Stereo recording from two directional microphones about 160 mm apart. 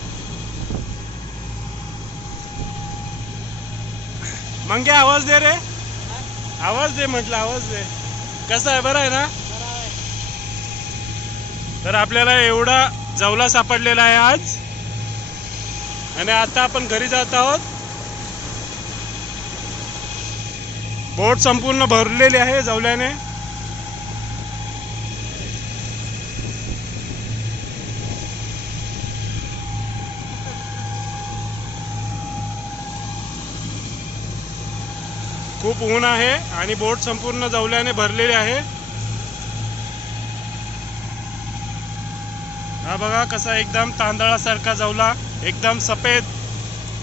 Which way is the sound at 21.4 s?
Centre (ahead or behind).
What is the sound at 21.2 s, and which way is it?
Speech, 20° right (ahead or behind).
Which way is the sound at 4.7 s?
25° right (ahead or behind).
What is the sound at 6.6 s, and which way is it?
Speech, 15° right (ahead or behind).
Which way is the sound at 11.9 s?
Centre (ahead or behind).